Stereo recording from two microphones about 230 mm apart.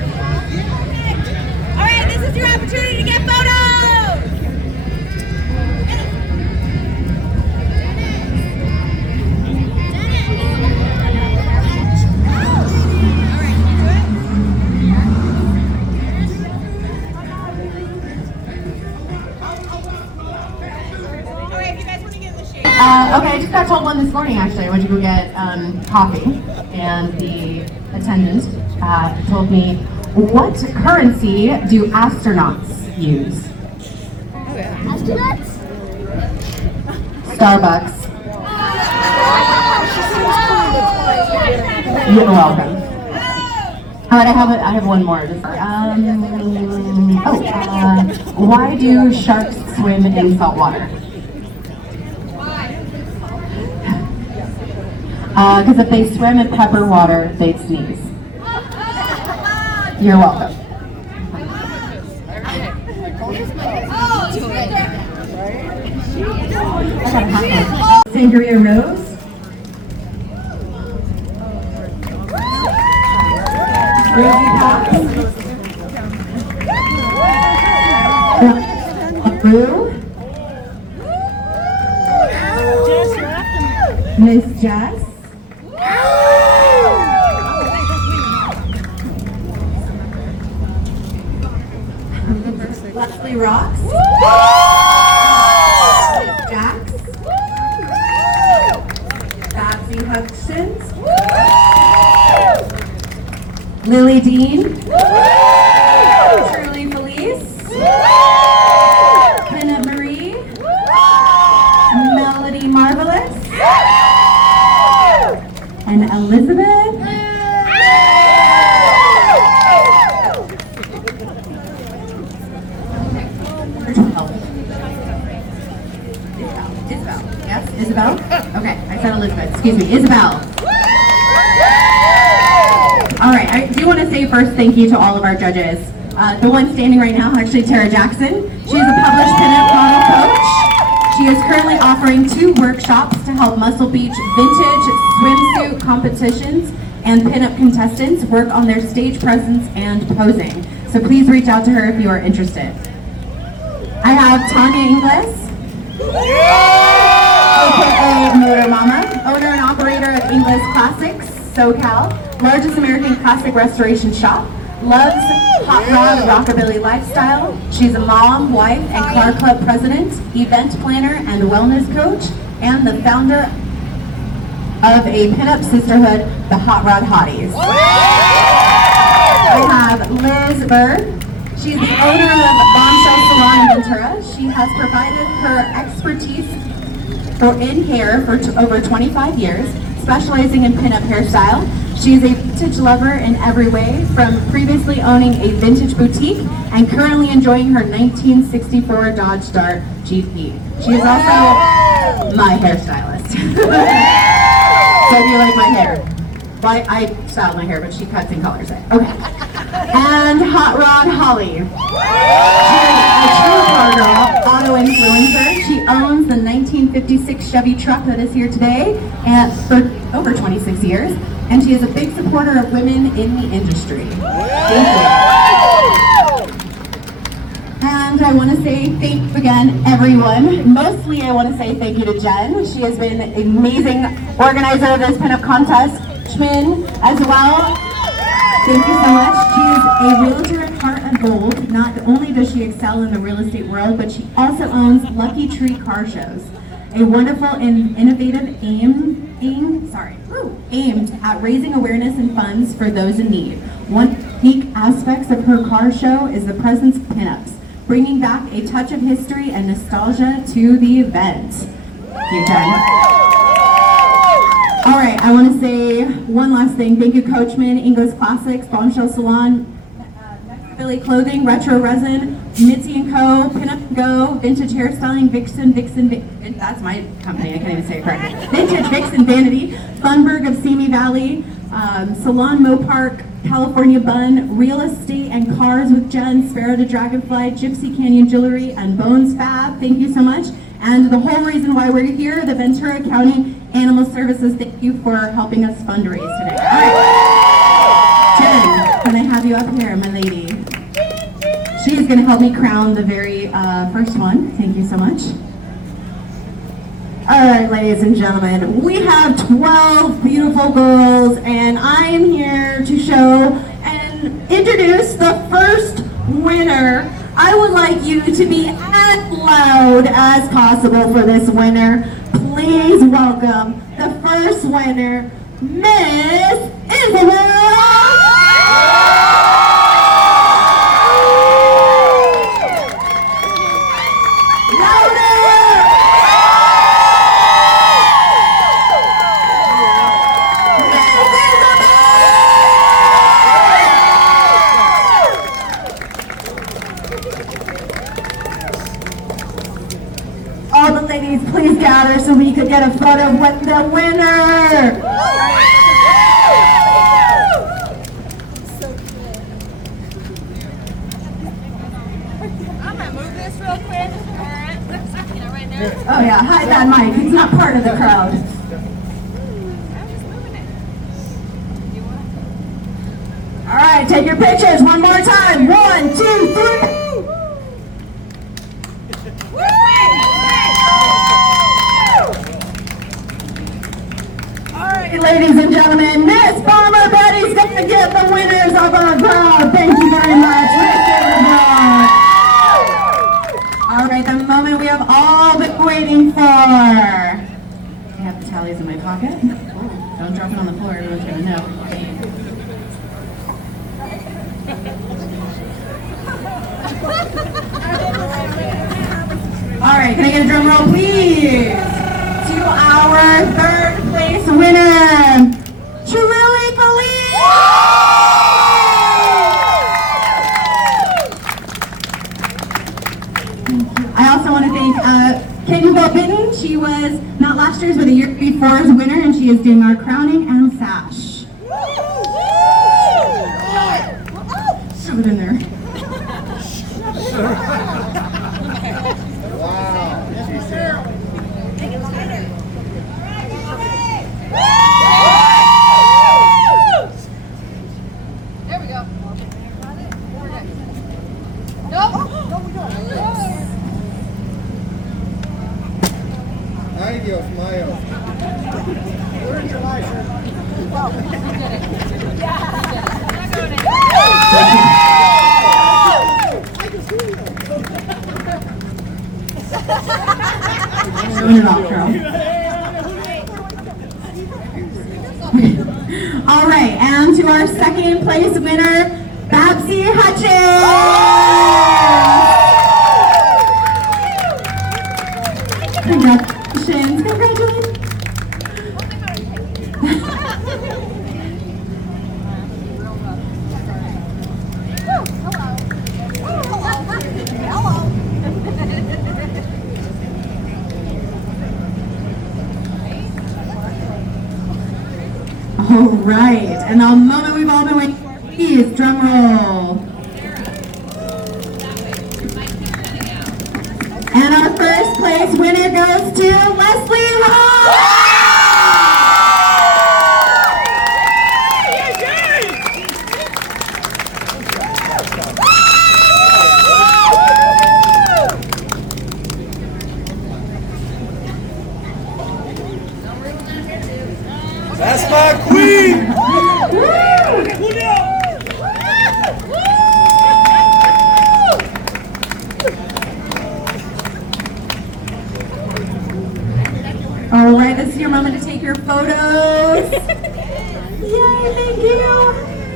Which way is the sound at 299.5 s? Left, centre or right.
Right.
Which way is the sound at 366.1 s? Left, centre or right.
Right.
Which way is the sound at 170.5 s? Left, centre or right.
Left.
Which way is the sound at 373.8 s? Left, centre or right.
Right.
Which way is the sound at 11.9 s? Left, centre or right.
Right.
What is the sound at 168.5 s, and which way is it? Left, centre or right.
A woman's voice, left.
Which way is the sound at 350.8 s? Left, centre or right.
Right.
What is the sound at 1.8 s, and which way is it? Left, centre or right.
Vehicle, right.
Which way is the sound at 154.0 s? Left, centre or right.
Right.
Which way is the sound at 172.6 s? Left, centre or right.
Left.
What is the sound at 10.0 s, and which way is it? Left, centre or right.
Music, right.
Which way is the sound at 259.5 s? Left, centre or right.
Right.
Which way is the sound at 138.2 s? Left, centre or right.
Right.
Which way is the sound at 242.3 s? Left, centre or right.
Right.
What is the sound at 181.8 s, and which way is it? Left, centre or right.
Speech, left.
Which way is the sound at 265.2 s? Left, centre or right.
Right.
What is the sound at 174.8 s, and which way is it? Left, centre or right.
A woman's voice, left.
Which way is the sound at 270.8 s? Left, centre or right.
Right.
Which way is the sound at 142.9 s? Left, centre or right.
Right.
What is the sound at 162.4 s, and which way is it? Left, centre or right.
A woman's voice, left.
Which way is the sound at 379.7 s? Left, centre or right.
Right.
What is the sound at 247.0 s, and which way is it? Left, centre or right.
A woman's voice, right.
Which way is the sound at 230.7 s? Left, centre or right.
Left.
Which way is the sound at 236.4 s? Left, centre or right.
Centre.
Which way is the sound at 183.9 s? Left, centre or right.
Left.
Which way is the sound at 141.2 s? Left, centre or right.
Right.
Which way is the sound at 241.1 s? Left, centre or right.
Centre.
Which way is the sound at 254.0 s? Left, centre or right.
Right.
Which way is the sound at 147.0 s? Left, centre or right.
Right.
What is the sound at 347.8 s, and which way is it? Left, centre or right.
Crowd, right.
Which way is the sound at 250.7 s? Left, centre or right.
Right.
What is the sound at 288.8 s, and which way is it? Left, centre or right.
A woman's voice, right.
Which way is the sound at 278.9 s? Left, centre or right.
Right.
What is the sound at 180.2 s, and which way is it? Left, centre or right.
A woman's voice, left.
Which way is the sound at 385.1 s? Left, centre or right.
Right.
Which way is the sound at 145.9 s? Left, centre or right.
Right.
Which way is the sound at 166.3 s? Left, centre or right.
Left.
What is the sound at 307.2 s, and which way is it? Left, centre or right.
A woman's voice, right.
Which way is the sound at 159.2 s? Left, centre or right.
Left.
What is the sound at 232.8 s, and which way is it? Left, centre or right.
A woman's voice, centre.